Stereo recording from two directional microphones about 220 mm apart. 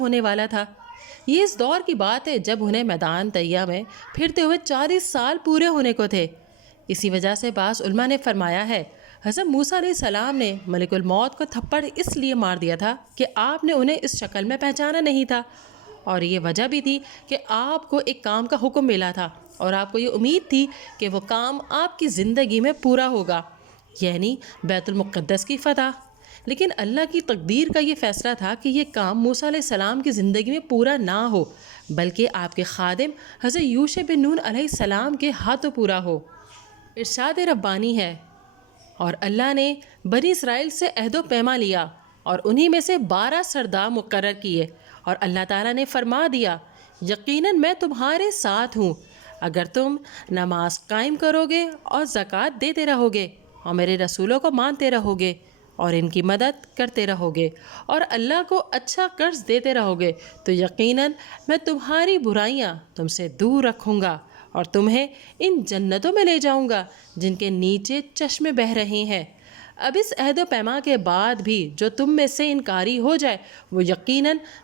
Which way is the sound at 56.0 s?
45° right (ahead or behind).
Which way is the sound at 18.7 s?
45° right (ahead or behind).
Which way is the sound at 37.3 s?
45° right (ahead or behind).